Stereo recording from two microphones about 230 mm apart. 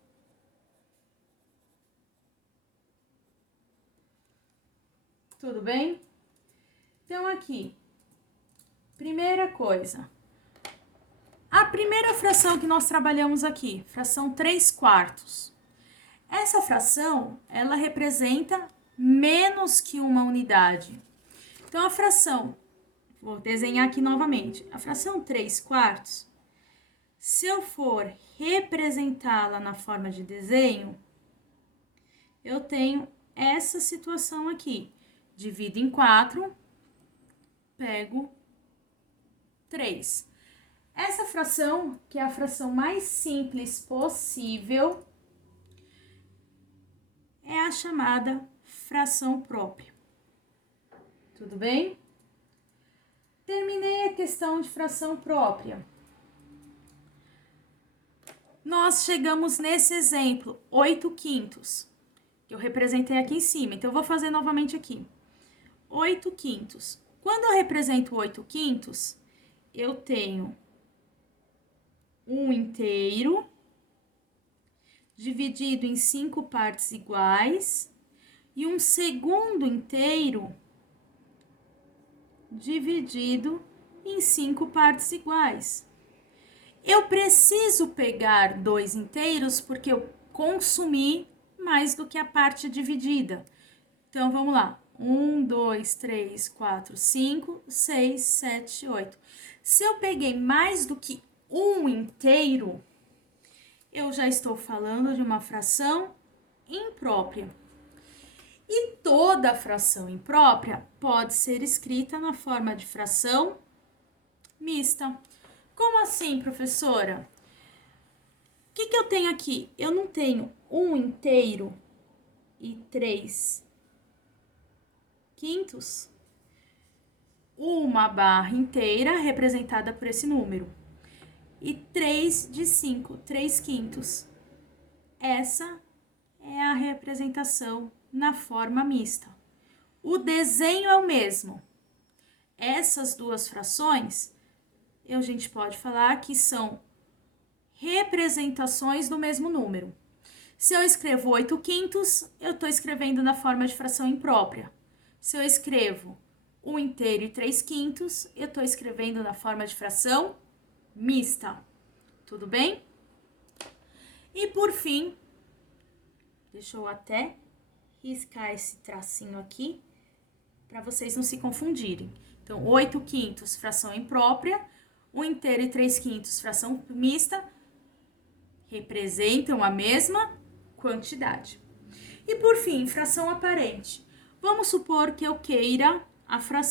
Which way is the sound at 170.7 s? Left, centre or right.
Right.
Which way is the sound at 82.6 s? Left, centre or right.
Right.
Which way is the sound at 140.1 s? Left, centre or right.
Right.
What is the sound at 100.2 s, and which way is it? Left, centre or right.
A woman's voice, right.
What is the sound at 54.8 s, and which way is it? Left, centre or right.
A woman's voice, right.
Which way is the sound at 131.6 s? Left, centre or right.
Right.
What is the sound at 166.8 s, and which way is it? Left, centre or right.
A woman's voice, right.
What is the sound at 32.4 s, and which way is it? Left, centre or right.
A woman's voice, right.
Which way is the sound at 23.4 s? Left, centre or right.
Right.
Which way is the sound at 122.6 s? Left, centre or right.
Right.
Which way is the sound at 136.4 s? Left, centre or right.
Right.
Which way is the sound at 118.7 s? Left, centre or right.
Right.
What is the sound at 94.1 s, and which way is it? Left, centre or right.
Speech, right.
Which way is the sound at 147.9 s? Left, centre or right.
Right.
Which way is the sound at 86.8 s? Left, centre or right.
Right.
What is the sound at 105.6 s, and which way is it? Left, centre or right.
A woman's voice, right.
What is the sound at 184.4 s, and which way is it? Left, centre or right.
A woman's voice, right.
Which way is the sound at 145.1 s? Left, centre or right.
Right.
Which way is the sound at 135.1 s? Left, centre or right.
Right.